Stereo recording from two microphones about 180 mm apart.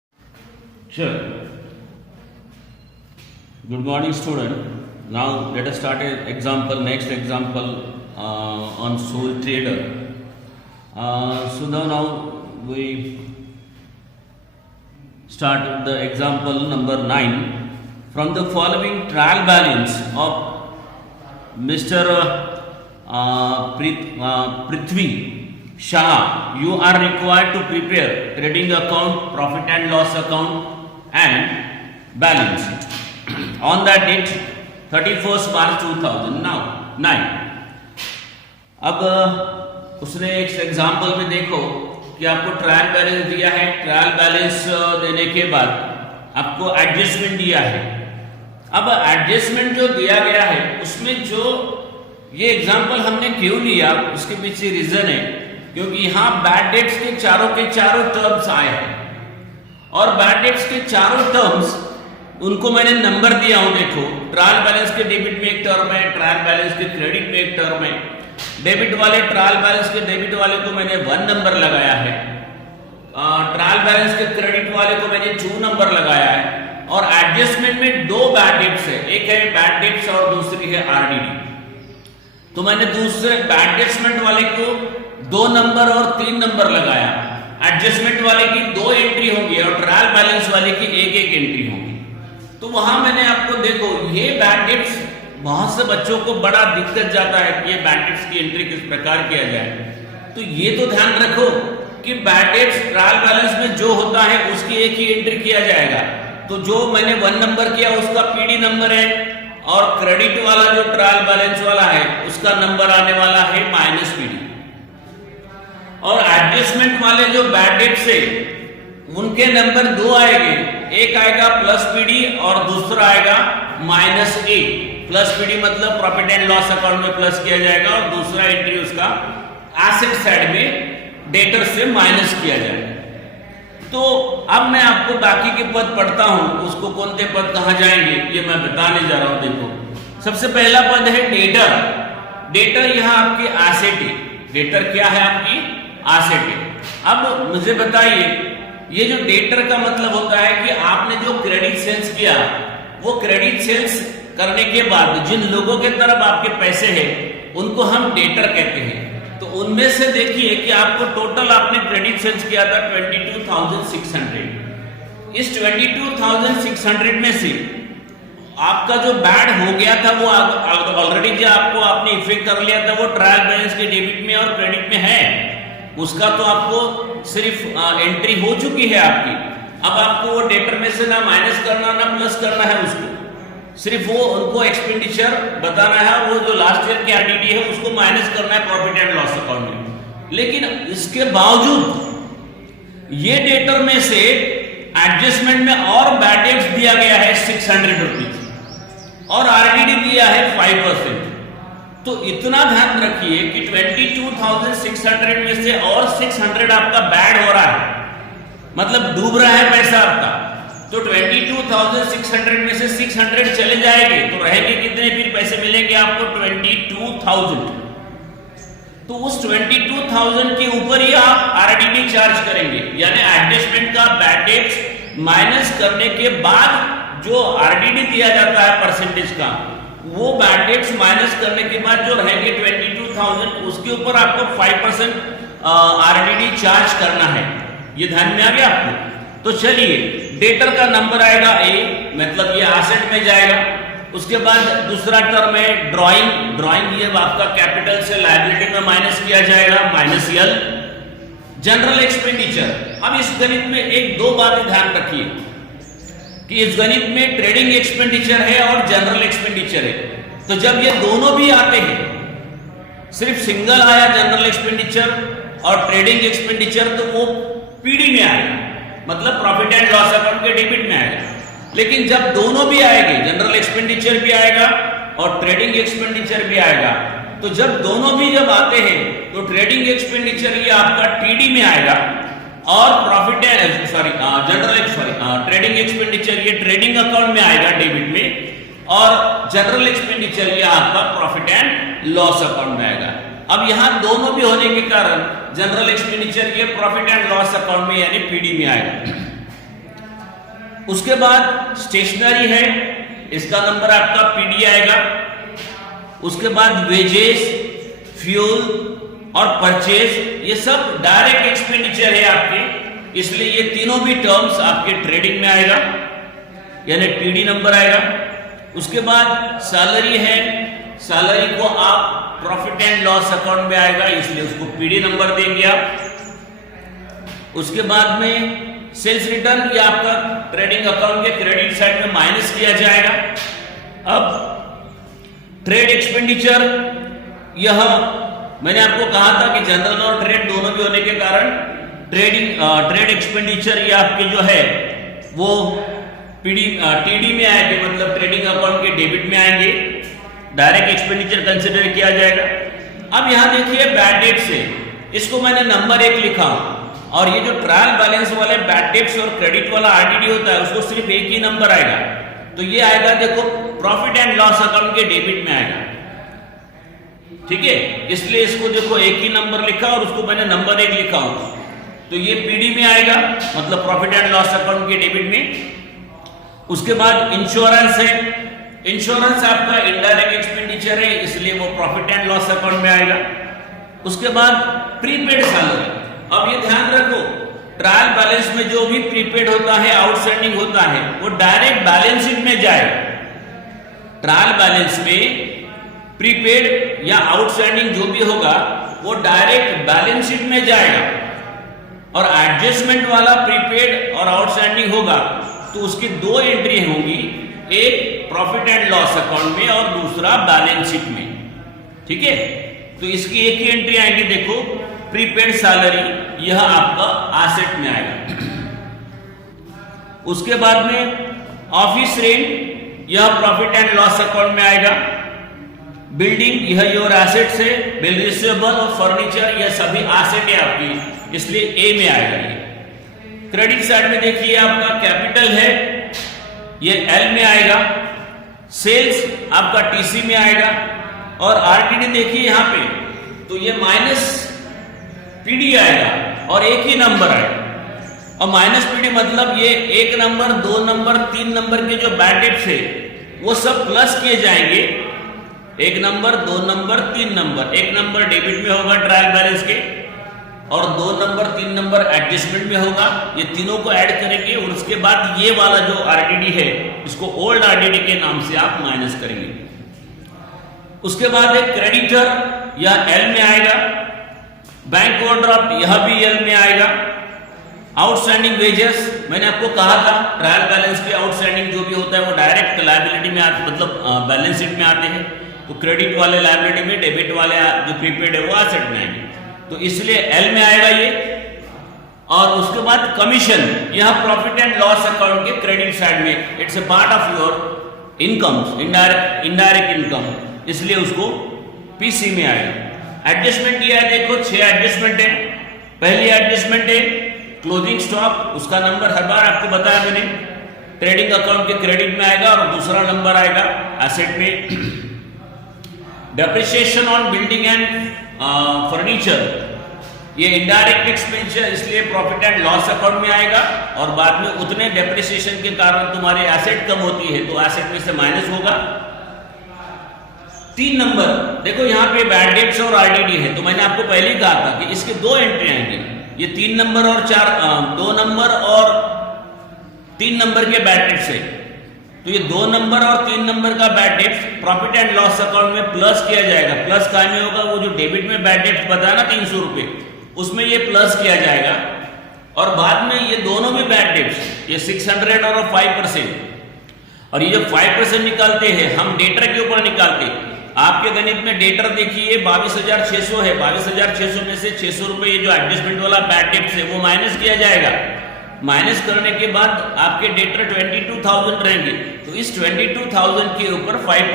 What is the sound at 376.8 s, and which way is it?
Speech, 15° right (ahead or behind).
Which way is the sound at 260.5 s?
25° right (ahead or behind).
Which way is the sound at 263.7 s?
20° right (ahead or behind).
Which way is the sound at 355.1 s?
20° right (ahead or behind).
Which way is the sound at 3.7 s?
10° right (ahead or behind).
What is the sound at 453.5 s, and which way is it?
A man's voice, 20° right (ahead or behind).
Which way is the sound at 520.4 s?
20° right (ahead or behind).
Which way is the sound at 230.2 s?
25° right (ahead or behind).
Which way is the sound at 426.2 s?
20° right (ahead or behind).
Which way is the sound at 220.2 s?
20° right (ahead or behind).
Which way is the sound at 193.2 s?
20° right (ahead or behind).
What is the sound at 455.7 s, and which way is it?
Speech, 20° right (ahead or behind).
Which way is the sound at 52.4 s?
25° right (ahead or behind).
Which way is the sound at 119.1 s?
20° right (ahead or behind).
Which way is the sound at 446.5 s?
20° right (ahead or behind).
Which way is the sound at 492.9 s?
20° right (ahead or behind).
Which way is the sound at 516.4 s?
25° right (ahead or behind).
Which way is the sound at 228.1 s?
25° right (ahead or behind).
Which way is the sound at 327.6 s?
15° right (ahead or behind).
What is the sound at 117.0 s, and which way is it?
Speech, 20° right (ahead or behind).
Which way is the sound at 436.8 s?
15° right (ahead or behind).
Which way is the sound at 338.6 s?
20° right (ahead or behind).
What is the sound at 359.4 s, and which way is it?
A man's voice, 20° right (ahead or behind).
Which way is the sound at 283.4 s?
30° right (ahead or behind).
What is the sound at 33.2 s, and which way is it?
A man's voice, 10° right (ahead or behind).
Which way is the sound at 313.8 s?
25° right (ahead or behind).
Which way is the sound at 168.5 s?
20° right (ahead or behind).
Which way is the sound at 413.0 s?
15° right (ahead or behind).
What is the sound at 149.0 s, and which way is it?
A man's voice, 20° right (ahead or behind).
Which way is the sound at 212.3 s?
20° right (ahead or behind).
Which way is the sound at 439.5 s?
20° right (ahead or behind).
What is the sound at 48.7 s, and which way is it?
A man's voice, 20° right (ahead or behind).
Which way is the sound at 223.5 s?
20° right (ahead or behind).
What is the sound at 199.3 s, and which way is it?
Speech, 25° right (ahead or behind).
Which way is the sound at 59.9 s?
20° right (ahead or behind).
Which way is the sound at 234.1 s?
25° right (ahead or behind).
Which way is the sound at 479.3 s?
20° right (ahead or behind).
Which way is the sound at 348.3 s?
20° right (ahead or behind).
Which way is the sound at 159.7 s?
15° right (ahead or behind).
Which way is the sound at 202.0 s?
20° right (ahead or behind).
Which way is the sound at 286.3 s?
30° right (ahead or behind).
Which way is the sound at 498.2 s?
20° right (ahead or behind).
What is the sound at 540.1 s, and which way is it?
Speech, 25° right (ahead or behind).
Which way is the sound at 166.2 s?
20° right (ahead or behind).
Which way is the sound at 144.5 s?
20° right (ahead or behind).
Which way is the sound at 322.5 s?
20° right (ahead or behind).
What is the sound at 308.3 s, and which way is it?
A man's voice, 10° right (ahead or behind).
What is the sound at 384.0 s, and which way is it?
A man's voice, 10° right (ahead or behind).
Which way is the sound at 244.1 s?
20° right (ahead or behind).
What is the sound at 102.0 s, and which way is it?
Speech, 20° right (ahead or behind).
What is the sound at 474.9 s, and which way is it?
A man's voice, 15° right (ahead or behind).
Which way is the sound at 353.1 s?
25° right (ahead or behind).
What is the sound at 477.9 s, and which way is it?
A man's voice, 20° right (ahead or behind).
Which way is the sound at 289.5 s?
15° right (ahead or behind).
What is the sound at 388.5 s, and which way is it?
A man's voice, 20° right (ahead or behind).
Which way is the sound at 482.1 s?
25° right (ahead or behind).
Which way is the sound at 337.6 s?
20° right (ahead or behind).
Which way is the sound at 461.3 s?
20° right (ahead or behind).